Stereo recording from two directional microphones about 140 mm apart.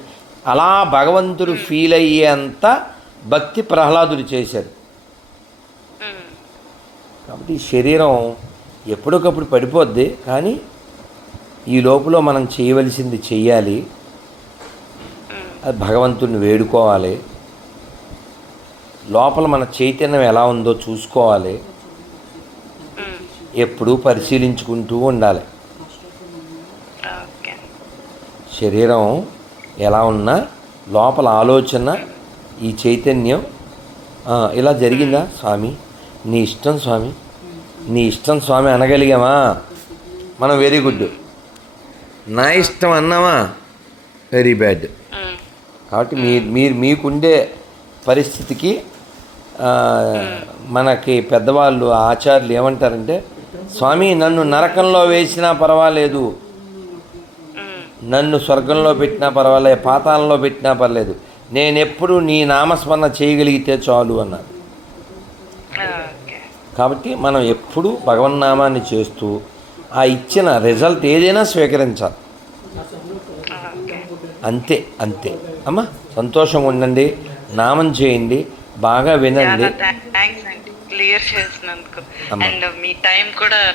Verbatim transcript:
అలా భగవంతుడు ఫీల్ అయ్యేంత భక్తి ప్రహ్లాదుడు చేశాడు. కాబట్టి ఈ శరీరం ఎప్పటికప్పుడు పడిపోద్ది, కానీ ఈ లోపల మనం చేయవలసింది చెయ్యాలి, అది భగవంతుడిని వేడుకోవాలి, లోపల మన చైతన్యం ఎలా ఉందో చూసుకోవాలి, ఎప్పుడూ పరిశీలించుకుంటూ ఉండాలి. శరీరం ఎలా ఉన్నా లోపల ఆలోచన ఈ చైతన్యం ఇలా జరిగిందా స్వామి, నీ ఇష్టం స్వామి, నీ ఇష్టం స్వామి అనగలిగామా మనం వెరీ గుడ్, నా ఇష్టం అన్నామా వెరీ బ్యాడ్. కాబట్టి మీరు మీరు మీకుండే పరిస్థితికి మనకి పెద్దవాళ్ళు ఆచార్యులు ఏమంటారంటే, స్వామి నన్ను నరకంలో వేసినా పర్వాలేదు, నన్ను స్వర్గంలో పెట్టినా పర్వాలేదు, పాతాళంలో పెట్టినా పర్లేదు, నేను ఎప్పుడు నీ నామస్మరణ చేయగలిగితే చాలు అన్నారు. కాబట్టి మనం ఎప్పుడూ భగవన్నామాన్ని చేస్తూ ఆ ఇచ్చిన రిజల్ట్ ఏదైనా స్వీకరించాలి. అంతే అంతే అమ్మా. సంతోషంగా ఉండండి, నామం చేయండి, బాగా వినండి. క్లియర్ చేసినందుకు అండ్ మీ టైం కూడా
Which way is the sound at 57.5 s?
15° left (ahead or behind).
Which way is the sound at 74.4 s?
10° right (ahead or behind).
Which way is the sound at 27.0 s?
15° left (ahead or behind).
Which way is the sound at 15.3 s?
15° left (ahead or behind).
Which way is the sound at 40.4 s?
10° left (ahead or behind).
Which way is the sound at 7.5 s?
15° right (ahead or behind).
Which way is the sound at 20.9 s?
5° right (ahead or behind).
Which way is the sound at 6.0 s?
15° left (ahead or behind).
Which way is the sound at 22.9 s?
15° left (ahead or behind).